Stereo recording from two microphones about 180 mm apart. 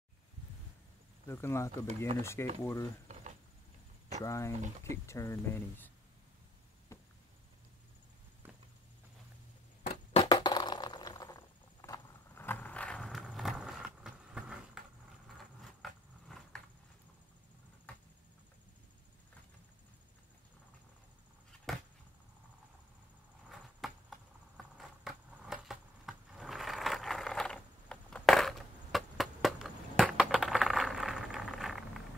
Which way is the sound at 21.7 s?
5° left (ahead or behind).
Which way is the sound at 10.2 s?
20° left (ahead or behind).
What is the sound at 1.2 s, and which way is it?
Speech, 15° left (ahead or behind).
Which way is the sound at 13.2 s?
Centre (ahead or behind).